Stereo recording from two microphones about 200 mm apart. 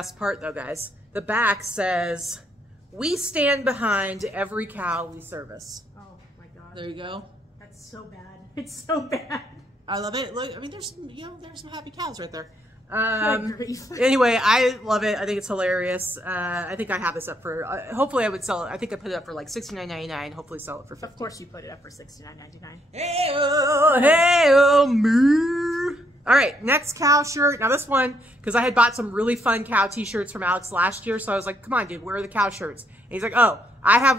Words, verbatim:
Last part though, guys. The back says, "We stand behind every cow we service." Oh my God. There you go. That's so bad. It's so bad. I love it. Look, I mean, there's some, you know, there's some happy cows right there. Um, anyway, I love it. I think it's hilarious. Uh, I think I have this up for, uh, hopefully I would sell it. I think I put it up for like sixty-nine ninety-nine. Hopefully sell it for fifty. Of course you put it up for sixty-nine ninety-nine. Hey-oh, hey-oh, moo. All right, next cow shirt. Now this one, because I had bought some really fun cow t-shirts from Alex last year, so I was like, come on, dude, where are the cow shirts? And he's like, oh, I have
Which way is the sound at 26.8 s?
15° right (ahead or behind).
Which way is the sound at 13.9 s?
5° right (ahead or behind).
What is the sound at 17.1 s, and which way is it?
Speech, 10° right (ahead or behind).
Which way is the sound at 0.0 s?
5° right (ahead or behind).